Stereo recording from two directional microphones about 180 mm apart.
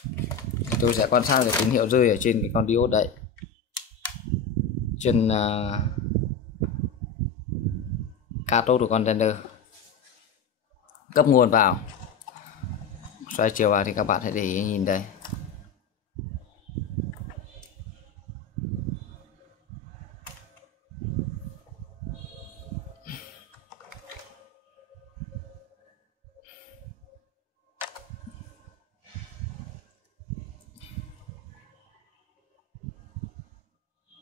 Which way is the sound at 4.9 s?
40° left (ahead or behind).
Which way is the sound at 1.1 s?
50° left (ahead or behind).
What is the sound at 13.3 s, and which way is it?
Speech, 45° left (ahead or behind).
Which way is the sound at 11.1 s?
55° left (ahead or behind).